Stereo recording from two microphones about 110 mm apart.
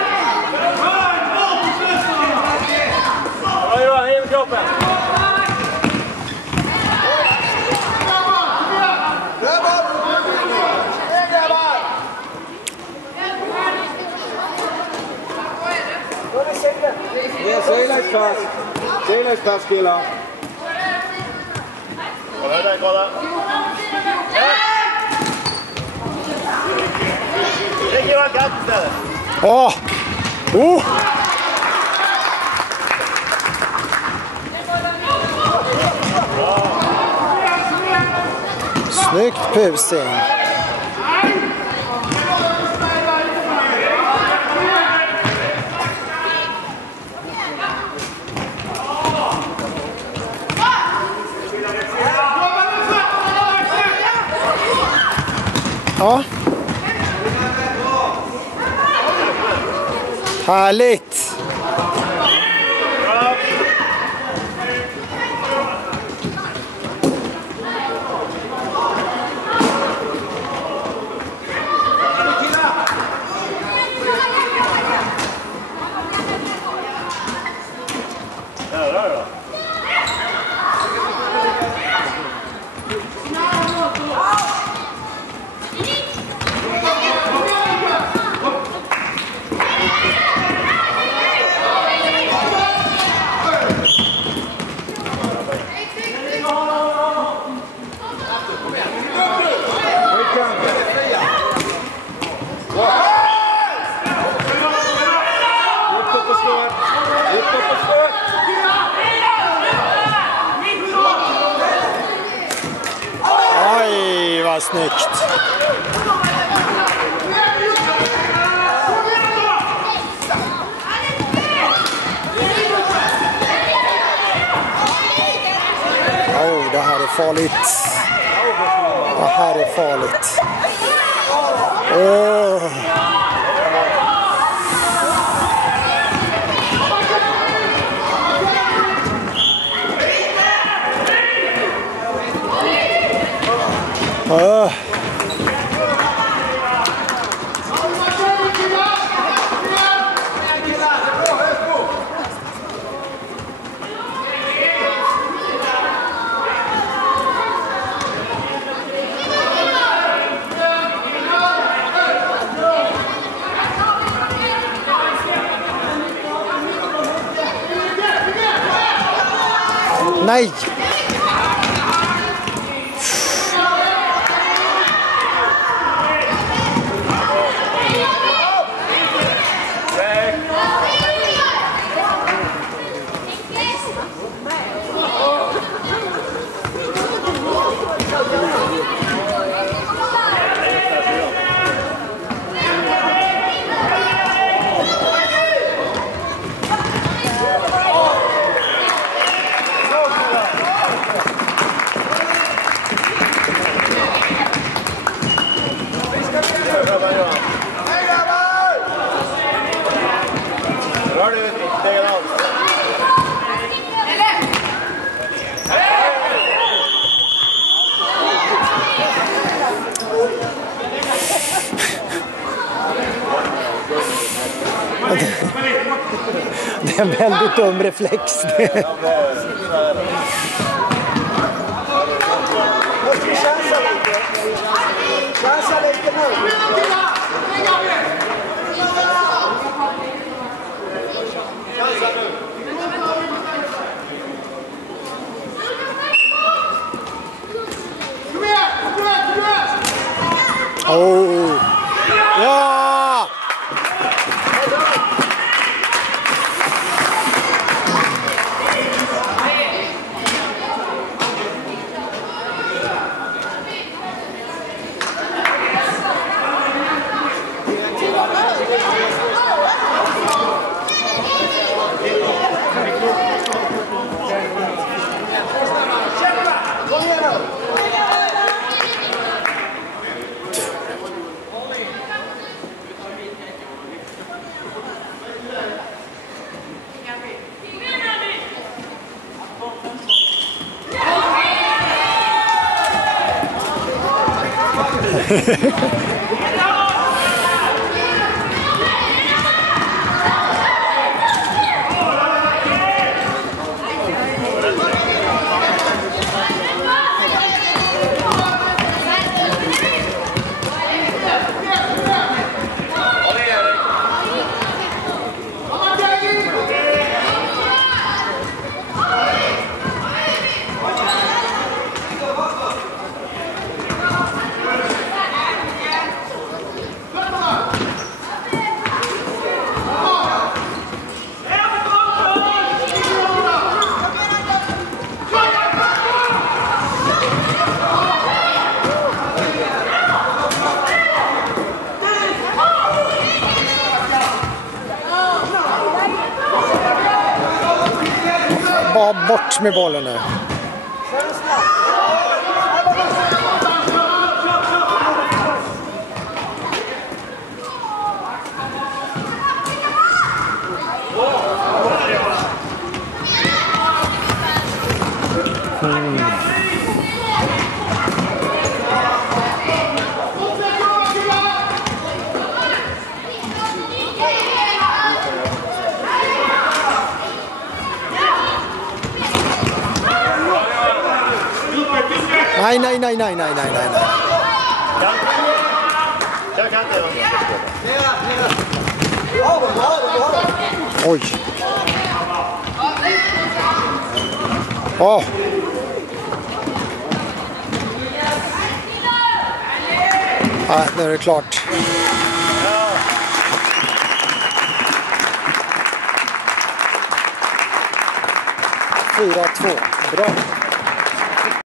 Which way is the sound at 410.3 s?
25° left (ahead or behind).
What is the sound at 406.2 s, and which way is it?
Applause, 20° left (ahead or behind).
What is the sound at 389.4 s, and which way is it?
Basketball bounce, 25° left (ahead or behind).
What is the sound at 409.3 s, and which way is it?
Speech, 25° left (ahead or behind).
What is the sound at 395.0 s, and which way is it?
Speech, centre (ahead or behind).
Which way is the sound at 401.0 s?
Centre (ahead or behind).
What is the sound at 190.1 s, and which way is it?
Chatter, 30° left (ahead or behind).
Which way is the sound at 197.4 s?
30° left (ahead or behind).